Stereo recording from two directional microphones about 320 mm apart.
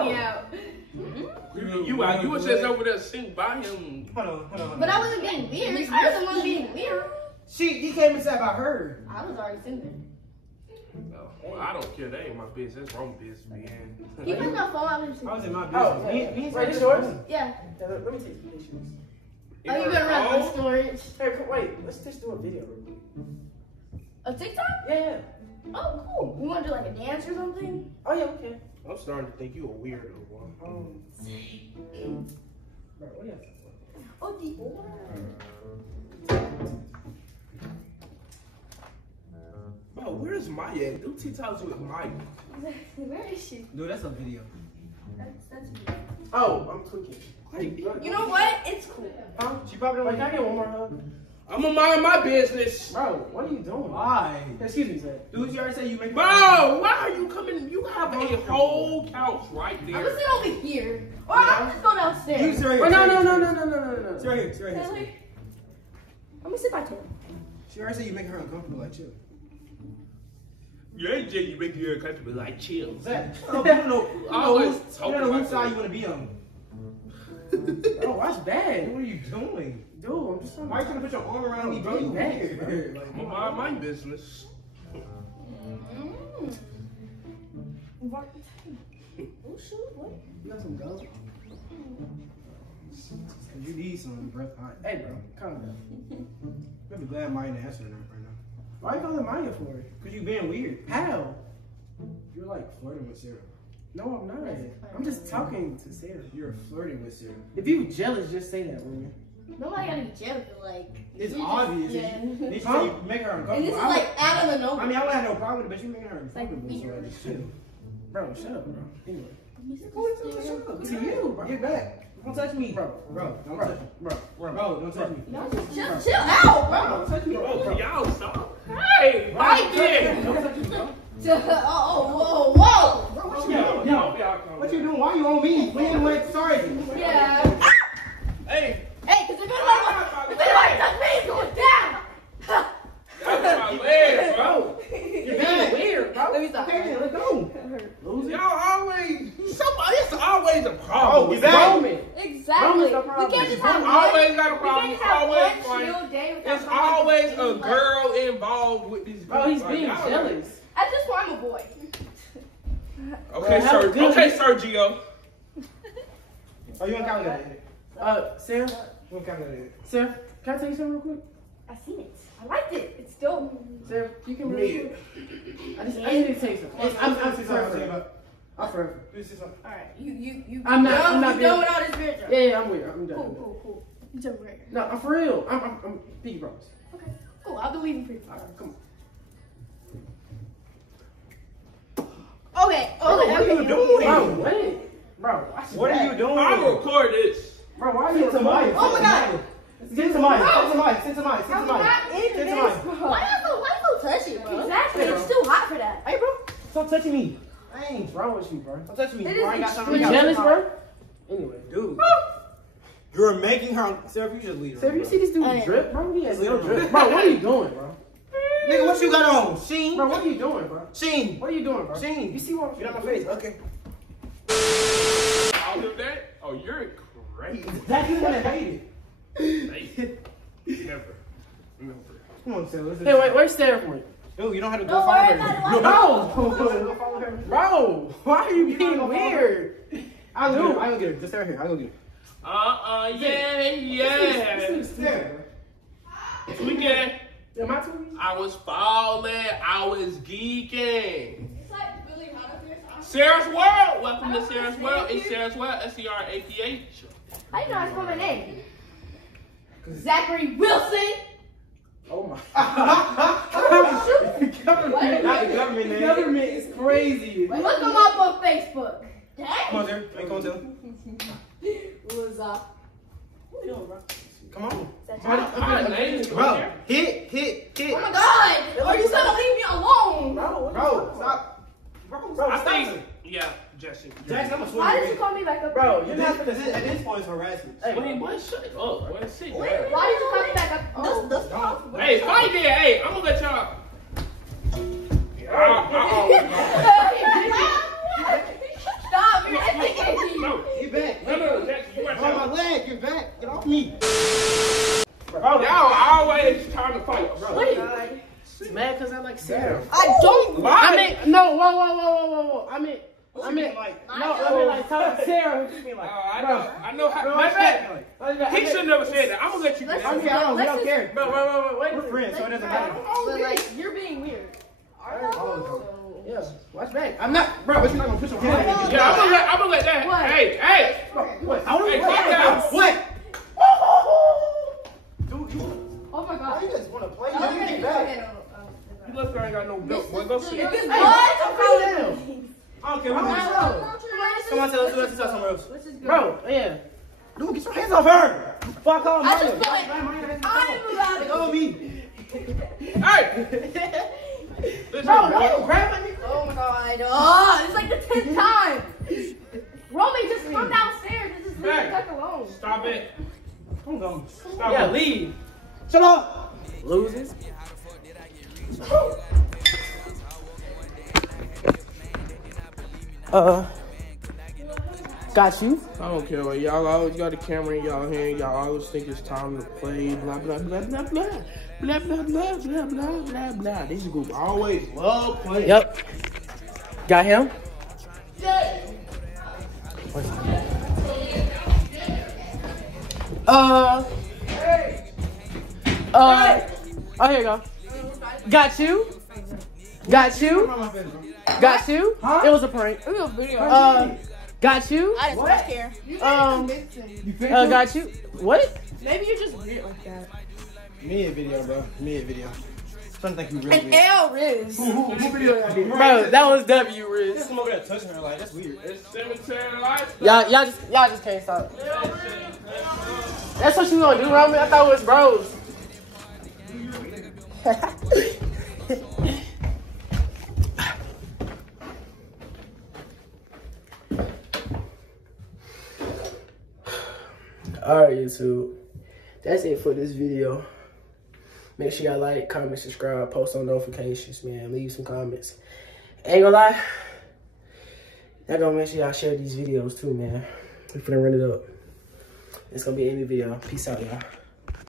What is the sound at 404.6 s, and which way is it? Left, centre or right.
A woman's voice, centre.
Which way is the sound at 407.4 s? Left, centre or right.
Centre.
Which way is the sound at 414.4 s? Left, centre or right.
Centre.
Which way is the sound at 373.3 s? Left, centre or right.
Centre.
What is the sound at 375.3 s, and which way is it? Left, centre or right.
Speech, centre.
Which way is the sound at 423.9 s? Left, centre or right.
Centre.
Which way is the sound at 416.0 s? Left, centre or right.
Centre.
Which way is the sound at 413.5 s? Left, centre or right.
Right.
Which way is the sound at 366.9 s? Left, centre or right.
Centre.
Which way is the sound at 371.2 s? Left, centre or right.
Right.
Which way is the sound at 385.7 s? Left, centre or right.
Centre.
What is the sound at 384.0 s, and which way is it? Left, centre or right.
Speech, centre.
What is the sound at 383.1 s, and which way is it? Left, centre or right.
Music, centre.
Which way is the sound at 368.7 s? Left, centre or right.
Centre.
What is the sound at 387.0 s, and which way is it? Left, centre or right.
Speech, centre.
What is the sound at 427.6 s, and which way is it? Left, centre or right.
Chuckle, centre.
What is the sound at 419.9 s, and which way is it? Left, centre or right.
Speech, centre.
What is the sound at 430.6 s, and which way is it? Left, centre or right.
Dog, centre.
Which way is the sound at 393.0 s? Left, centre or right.
Centre.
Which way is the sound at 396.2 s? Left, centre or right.
Centre.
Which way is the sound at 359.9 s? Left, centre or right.
Centre.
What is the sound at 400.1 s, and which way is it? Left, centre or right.
A woman's voice, centre.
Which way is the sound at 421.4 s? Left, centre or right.
Centre.